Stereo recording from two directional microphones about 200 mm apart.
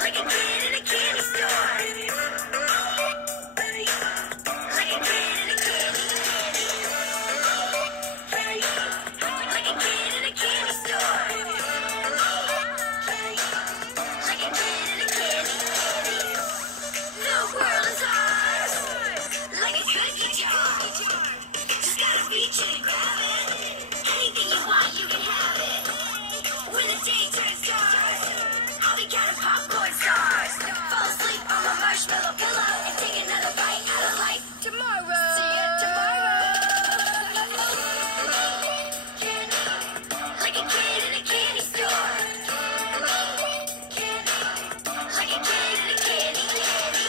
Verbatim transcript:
Like a kid in a candy store. Like a kid in a candy, candy. Like a kid in a candy store. Like a kid in a candy, candy. The world is ours. Like a cookie jar. Just gotta reach in and grab it. Anything you want, you can have it. When the day turns dark, I'll be counting popcorn stars. Fall asleep on my marshmallow pillow and take another bite out of life tomorrow. See ya tomorrow. Like a kid in a candy store. Like a kid in a candy, candy.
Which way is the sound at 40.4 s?
20° right (ahead or behind).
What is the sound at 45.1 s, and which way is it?
Music, 20° right (ahead or behind).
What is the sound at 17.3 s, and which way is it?
Music, centre (ahead or behind).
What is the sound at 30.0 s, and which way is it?
Music, 5° right (ahead or behind).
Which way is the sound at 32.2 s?
25° right (ahead or behind).